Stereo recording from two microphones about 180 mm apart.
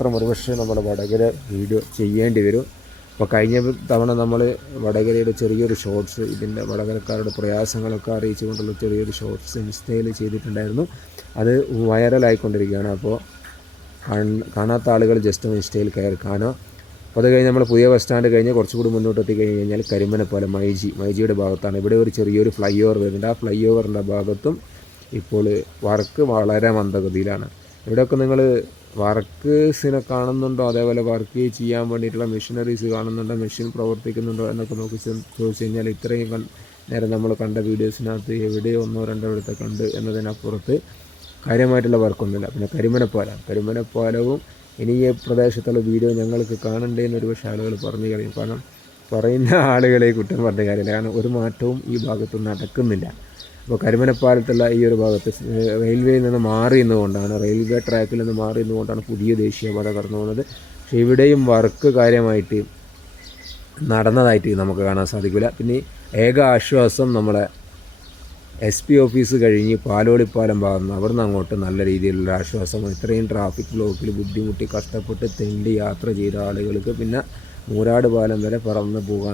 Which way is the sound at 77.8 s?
20° left (ahead or behind).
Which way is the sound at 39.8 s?
20° left (ahead or behind).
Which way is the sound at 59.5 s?
15° left (ahead or behind).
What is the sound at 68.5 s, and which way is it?
Speech, 10° left (ahead or behind).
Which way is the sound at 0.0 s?
10° left (ahead or behind).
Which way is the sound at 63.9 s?
15° left (ahead or behind).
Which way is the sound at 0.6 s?
20° left (ahead or behind).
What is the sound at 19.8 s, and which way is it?
Speech, 15° left (ahead or behind).